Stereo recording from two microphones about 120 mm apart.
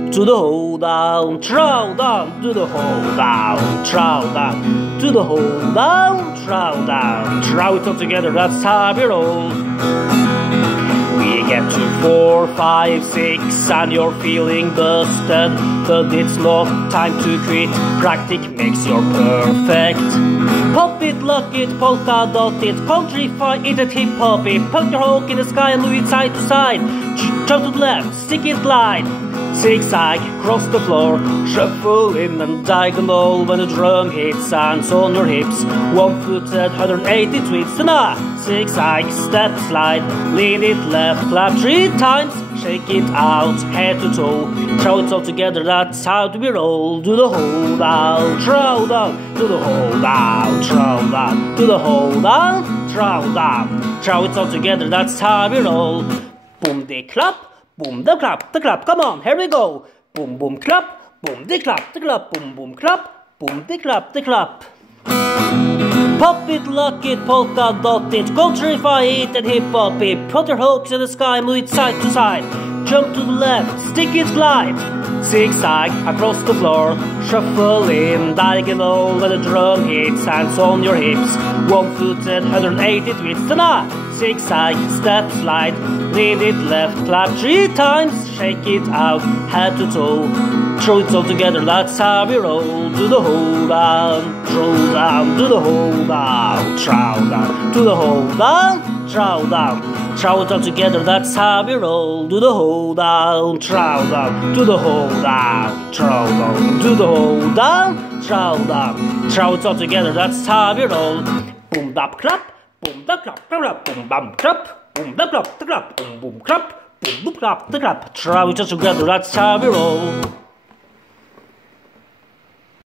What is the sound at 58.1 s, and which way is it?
Speech, 5° left (ahead or behind).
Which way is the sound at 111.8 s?
10° left (ahead or behind).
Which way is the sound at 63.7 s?
10° left (ahead or behind).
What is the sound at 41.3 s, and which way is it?
Speech, 10° left (ahead or behind).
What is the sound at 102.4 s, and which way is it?
Speech, centre (ahead or behind).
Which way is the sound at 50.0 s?
10° left (ahead or behind).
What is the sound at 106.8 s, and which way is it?
Speech, 10° left (ahead or behind).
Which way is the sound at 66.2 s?
Centre (ahead or behind).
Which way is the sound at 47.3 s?
15° right (ahead or behind).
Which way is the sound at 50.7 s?
10° right (ahead or behind).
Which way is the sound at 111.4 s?
10° left (ahead or behind).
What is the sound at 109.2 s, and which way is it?
Speech, 5° left (ahead or behind).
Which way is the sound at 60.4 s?
15° left (ahead or behind).